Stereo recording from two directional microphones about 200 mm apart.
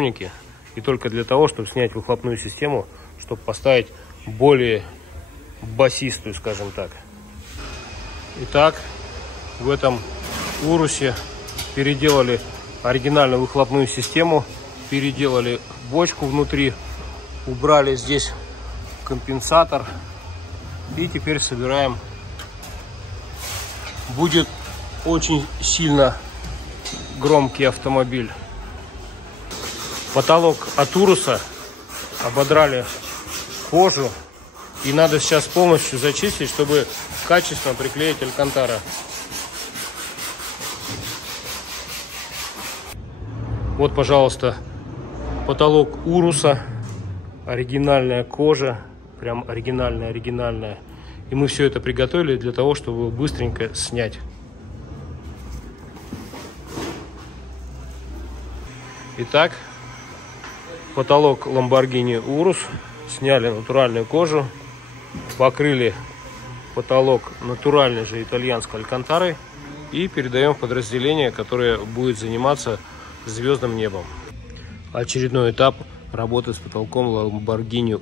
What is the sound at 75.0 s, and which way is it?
Speech, centre (ahead or behind).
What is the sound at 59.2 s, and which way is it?
Speech, 5° right (ahead or behind).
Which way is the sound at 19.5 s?
10° right (ahead or behind).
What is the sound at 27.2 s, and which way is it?
Speech, 5° right (ahead or behind).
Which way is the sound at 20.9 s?
15° right (ahead or behind).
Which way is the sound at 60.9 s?
10° right (ahead or behind).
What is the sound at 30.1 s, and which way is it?
Speech, 10° right (ahead or behind).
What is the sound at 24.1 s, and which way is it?
Speech, 20° right (ahead or behind).